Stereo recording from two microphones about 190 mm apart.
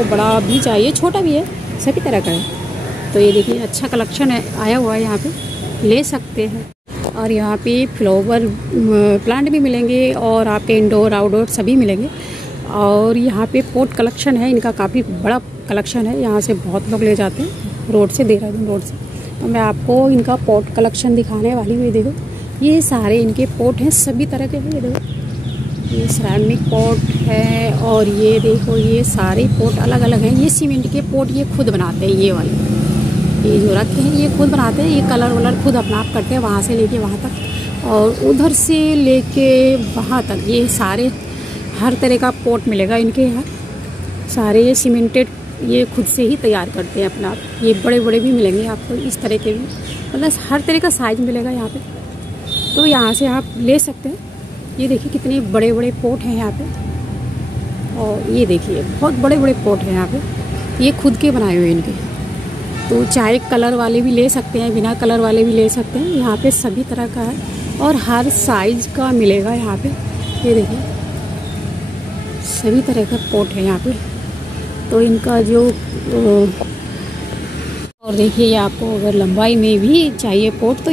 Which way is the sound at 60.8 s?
Centre (ahead or behind).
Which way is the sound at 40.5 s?
Centre (ahead or behind).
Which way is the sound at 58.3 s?
5° left (ahead or behind).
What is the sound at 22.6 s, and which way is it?
Speech, 10° right (ahead or behind).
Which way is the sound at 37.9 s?
Centre (ahead or behind).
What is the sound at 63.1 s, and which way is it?
A woman's voice, centre (ahead or behind).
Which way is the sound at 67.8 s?
5° right (ahead or behind).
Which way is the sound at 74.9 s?
10° left (ahead or behind).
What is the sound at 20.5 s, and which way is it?
Speech, 25° right (ahead or behind).